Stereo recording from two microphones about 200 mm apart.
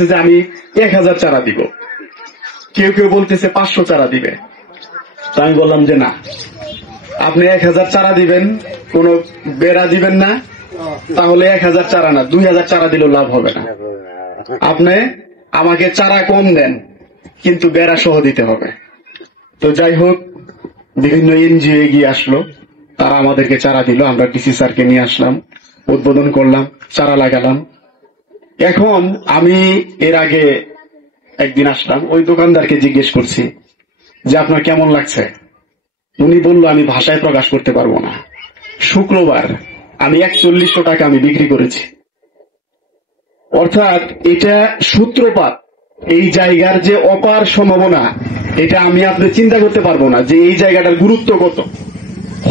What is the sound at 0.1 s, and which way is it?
A man's voice, 55° left (ahead or behind).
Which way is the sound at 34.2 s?
55° left (ahead or behind).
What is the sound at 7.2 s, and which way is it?
A man's voice, 55° left (ahead or behind).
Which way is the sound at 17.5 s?
55° left (ahead or behind).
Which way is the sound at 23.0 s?
50° left (ahead or behind).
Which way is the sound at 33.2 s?
40° left (ahead or behind).